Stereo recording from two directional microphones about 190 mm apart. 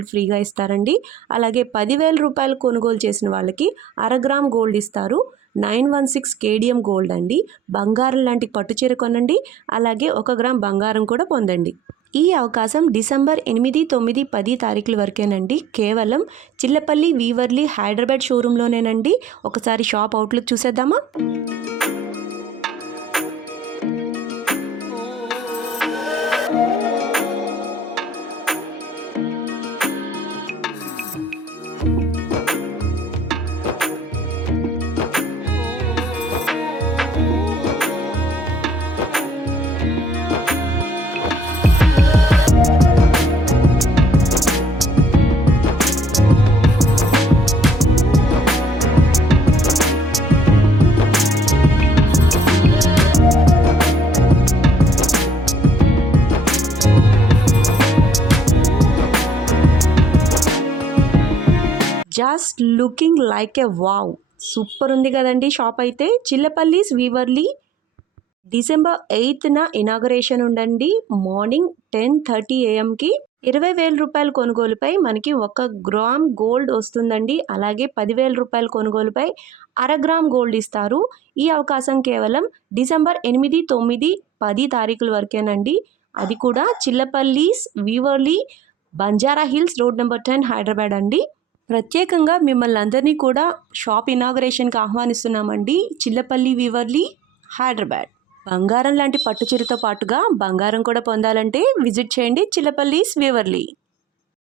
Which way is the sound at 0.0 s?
45° right (ahead or behind).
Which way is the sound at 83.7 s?
40° right (ahead or behind).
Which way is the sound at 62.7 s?
45° right (ahead or behind).